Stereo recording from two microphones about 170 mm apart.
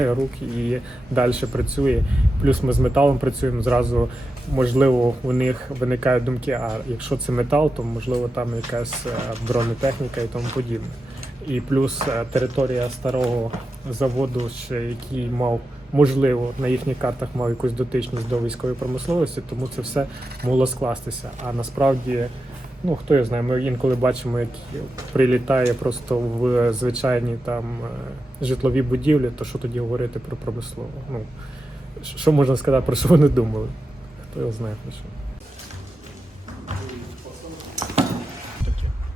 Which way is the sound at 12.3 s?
40° right (ahead or behind).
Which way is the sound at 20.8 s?
5° right (ahead or behind).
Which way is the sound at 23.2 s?
35° right (ahead or behind).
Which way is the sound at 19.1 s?
35° right (ahead or behind).